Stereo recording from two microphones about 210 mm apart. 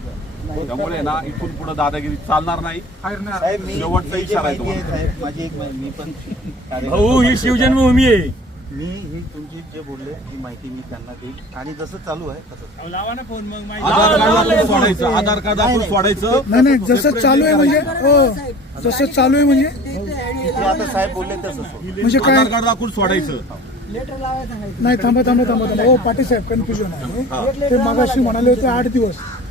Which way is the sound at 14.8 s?
20° left (ahead or behind).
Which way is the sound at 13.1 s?
35° left (ahead or behind).